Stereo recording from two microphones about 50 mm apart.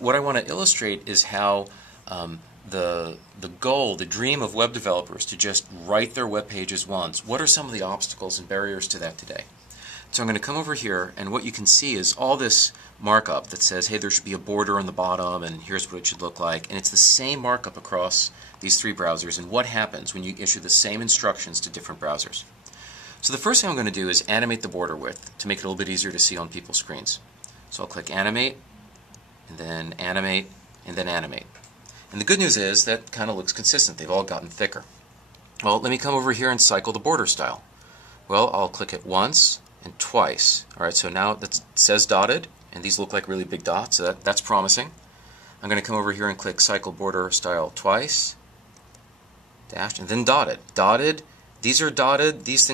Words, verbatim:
What I want to illustrate is how um, the, the goal, the dream of web developers to just write their web pages once, what are some of the obstacles and barriers to that today? So I'm going to come over here, and what you can see is all this markup that says, hey, there should be a border on the bottom, and here's what it should look like. And it's the same markup across these three browsers. And what happens when you issue the same instructions to different browsers? So the first thing I'm going to do is animate the border width to make it a little bit easier to see on people's screens. So I'll click Animate, and then Animate, and then Animate. And the good news is that kind of looks consistent. They've all gotten thicker. Well, let me come over here and cycle the border style. Well, I'll click it once and twice. Alright, so now that says dotted, and these look like really big dots, so that, that's promising. I'm going to come over here and click Cycle Border Style twice, dashed, and then dotted. Dotted, these are dotted, these things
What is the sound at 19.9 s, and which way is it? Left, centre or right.
Speech, right.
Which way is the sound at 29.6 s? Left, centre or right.
Right.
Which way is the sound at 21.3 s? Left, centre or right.
Right.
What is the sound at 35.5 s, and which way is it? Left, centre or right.
Speech, right.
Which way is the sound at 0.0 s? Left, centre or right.
Right.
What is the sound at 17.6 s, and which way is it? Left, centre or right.
Speech, right.